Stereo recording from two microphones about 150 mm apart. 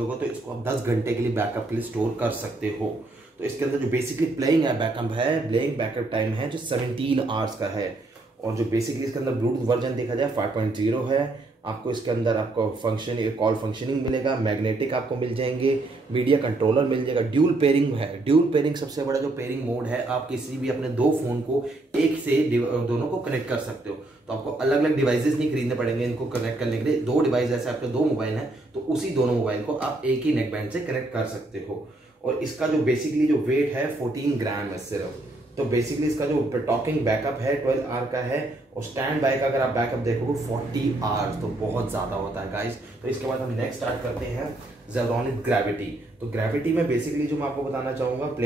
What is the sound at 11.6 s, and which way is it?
Speech, 30° right (ahead or behind).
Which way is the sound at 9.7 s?
25° right (ahead or behind).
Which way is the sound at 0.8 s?
15° right (ahead or behind).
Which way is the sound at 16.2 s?
35° right (ahead or behind).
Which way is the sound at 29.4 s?
10° right (ahead or behind).